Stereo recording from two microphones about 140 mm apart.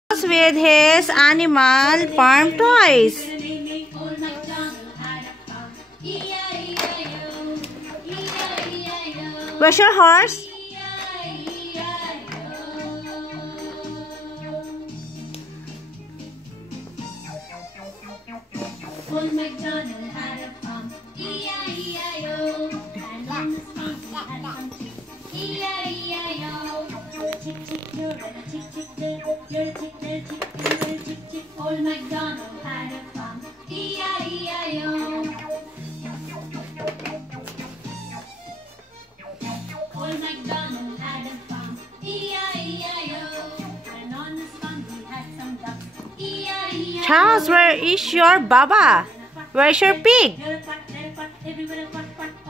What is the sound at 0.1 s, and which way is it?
Speech, centre (ahead or behind).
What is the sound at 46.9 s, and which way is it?
A woman's voice, centre (ahead or behind).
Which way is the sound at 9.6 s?
20° left (ahead or behind).